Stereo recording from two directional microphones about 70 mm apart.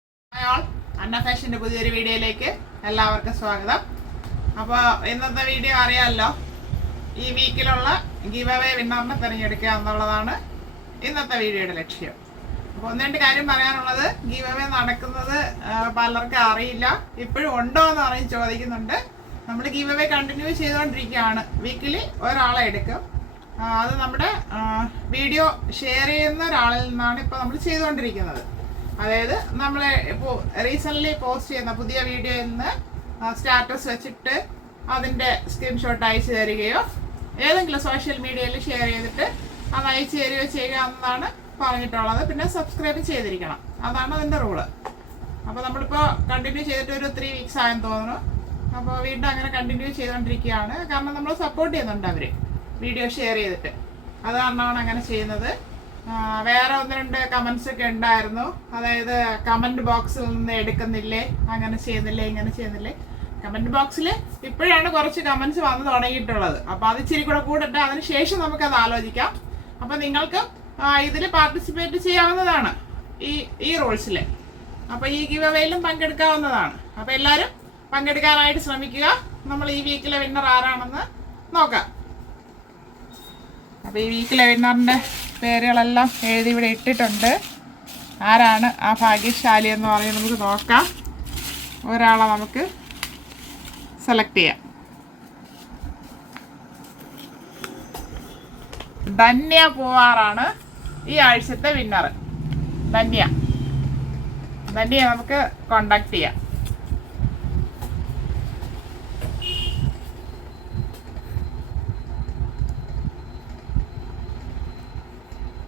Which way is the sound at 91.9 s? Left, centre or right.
Centre.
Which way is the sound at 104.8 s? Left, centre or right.
Right.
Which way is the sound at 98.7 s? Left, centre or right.
Right.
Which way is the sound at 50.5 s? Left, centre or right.
Right.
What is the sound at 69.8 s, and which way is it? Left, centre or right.
A woman's voice, right.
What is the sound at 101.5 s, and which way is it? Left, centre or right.
Vehicle, right.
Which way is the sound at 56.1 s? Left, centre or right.
Centre.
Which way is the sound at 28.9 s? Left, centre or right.
Right.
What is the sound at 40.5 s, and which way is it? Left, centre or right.
A woman's voice, centre.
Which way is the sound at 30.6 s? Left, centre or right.
Right.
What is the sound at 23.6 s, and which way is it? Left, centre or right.
A woman's voice, right.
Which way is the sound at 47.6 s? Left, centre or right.
Right.